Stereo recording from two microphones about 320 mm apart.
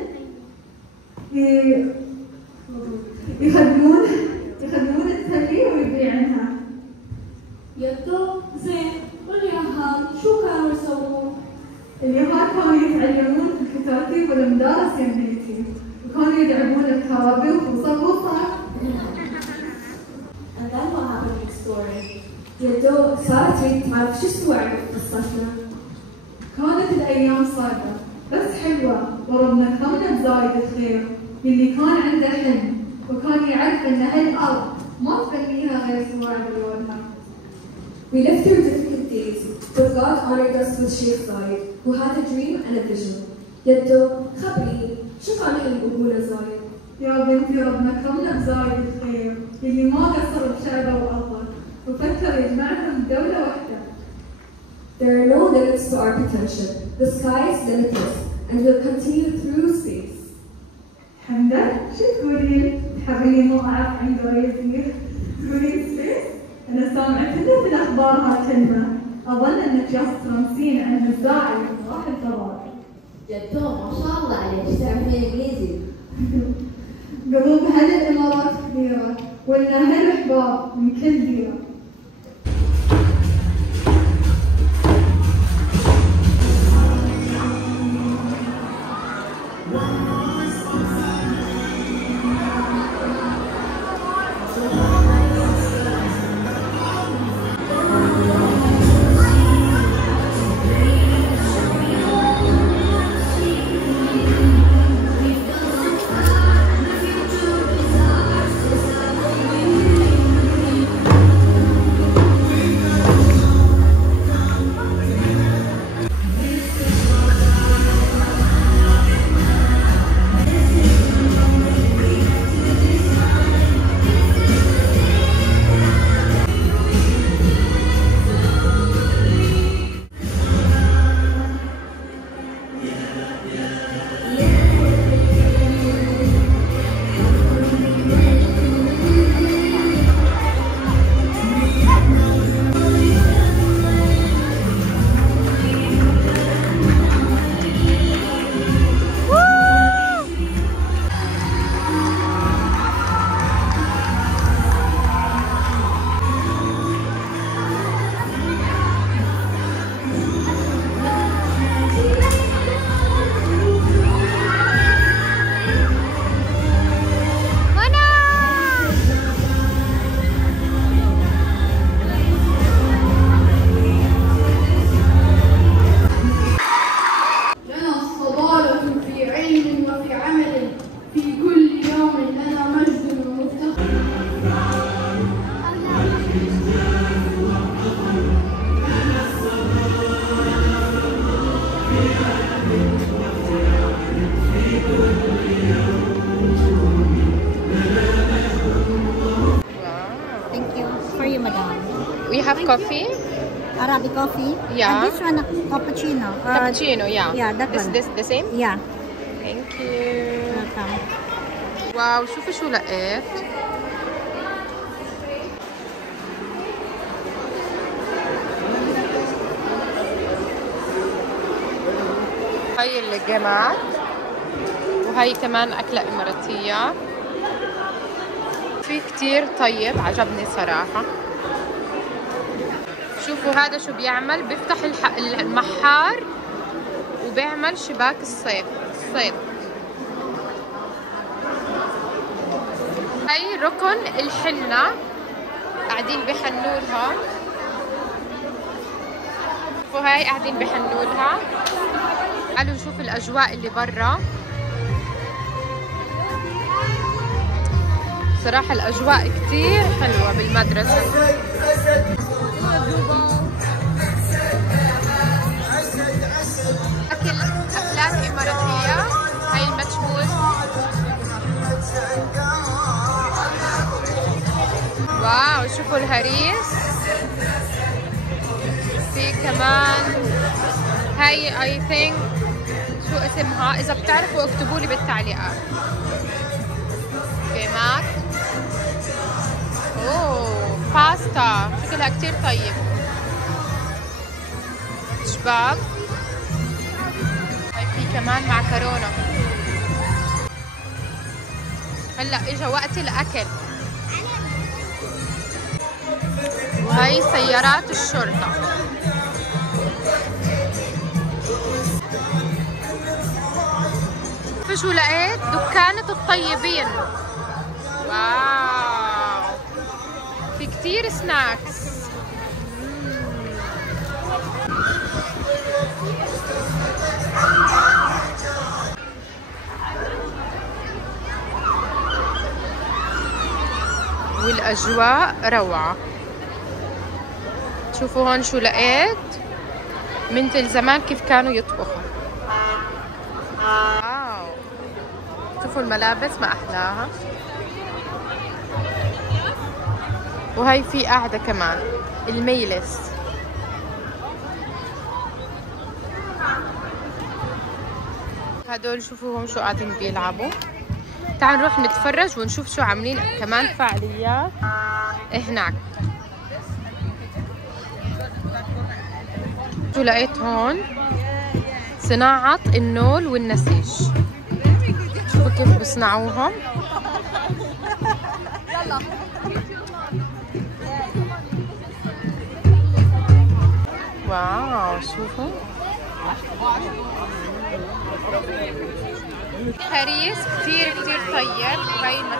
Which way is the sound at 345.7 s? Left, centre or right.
Centre.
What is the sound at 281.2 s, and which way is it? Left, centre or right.
Speech, centre.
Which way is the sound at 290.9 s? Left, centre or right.
Centre.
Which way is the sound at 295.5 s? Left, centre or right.
Centre.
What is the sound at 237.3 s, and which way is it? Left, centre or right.
A woman's voice, centre.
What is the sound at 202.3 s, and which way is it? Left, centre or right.
Chatter, centre.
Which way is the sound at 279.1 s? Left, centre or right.
Centre.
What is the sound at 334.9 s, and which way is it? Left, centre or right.
Speech, centre.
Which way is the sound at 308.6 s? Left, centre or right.
Left.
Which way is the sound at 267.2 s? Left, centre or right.
Centre.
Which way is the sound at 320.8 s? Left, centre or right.
Centre.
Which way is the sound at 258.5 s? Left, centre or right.
Centre.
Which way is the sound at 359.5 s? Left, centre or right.
Centre.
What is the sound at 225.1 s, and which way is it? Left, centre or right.
A woman's voice, centre.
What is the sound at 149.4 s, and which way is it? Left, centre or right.
Music, centre.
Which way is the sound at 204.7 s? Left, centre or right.
Centre.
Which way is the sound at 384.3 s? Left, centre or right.
Centre.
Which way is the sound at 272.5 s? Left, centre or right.
Centre.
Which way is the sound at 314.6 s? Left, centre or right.
Centre.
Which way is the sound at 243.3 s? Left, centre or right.
Centre.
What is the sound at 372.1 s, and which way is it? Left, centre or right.
Speech, centre.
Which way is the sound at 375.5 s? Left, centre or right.
Centre.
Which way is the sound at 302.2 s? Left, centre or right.
Centre.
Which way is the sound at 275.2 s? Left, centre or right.
Centre.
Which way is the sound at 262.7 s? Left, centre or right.
Left.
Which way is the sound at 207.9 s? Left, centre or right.
Centre.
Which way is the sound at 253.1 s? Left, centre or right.
Centre.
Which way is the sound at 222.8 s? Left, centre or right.
Centre.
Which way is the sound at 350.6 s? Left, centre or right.
Centre.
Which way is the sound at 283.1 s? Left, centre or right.
Centre.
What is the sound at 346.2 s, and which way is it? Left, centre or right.
A woman's voice, centre.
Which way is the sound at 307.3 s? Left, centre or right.
Centre.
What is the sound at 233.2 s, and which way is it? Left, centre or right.
A woman's voice, centre.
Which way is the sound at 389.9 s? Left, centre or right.
Centre.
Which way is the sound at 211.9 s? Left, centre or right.
Centre.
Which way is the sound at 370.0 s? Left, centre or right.
Centre.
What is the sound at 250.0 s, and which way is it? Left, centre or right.
A woman's voice, centre.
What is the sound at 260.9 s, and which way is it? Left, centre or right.
Speech, left.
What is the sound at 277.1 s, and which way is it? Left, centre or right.
Music, left.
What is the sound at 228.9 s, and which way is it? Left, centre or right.
A woman's voice, centre.